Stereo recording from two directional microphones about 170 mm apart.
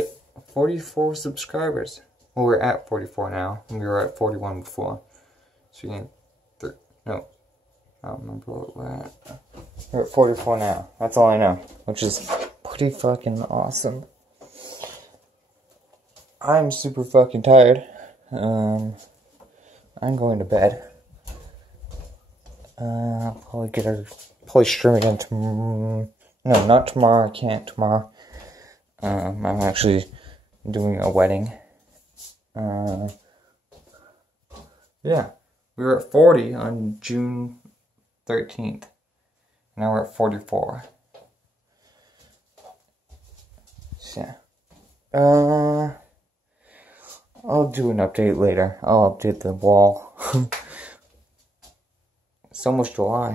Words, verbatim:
forty-four subscribers. Well, we're at forty-four now, and we were at forty-one before. So you can, no, I don't remember what we're at. We're at forty-four now. That's all I know, which is pretty fucking awesome. I'm super fucking tired. Um, I'm going to bed. Uh, I'll probably get a probably stream again tomorrow. No, not tomorrow. I can't tomorrow. Um, I'm actually doing a wedding. Uh, yeah, we were at forty on June thirteenth. Now we're at forty-four. So, yeah. Uh, I'll do an update later. I'll update the wall. It's almost July.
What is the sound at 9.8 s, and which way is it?
Speech, 35° right (ahead or behind).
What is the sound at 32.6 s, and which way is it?
Speech, 20° right (ahead or behind).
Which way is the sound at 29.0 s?
5° right (ahead or behind).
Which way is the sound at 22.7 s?
20° right (ahead or behind).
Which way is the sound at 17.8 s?
45° right (ahead or behind).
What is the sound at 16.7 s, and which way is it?
Speech, 30° right (ahead or behind).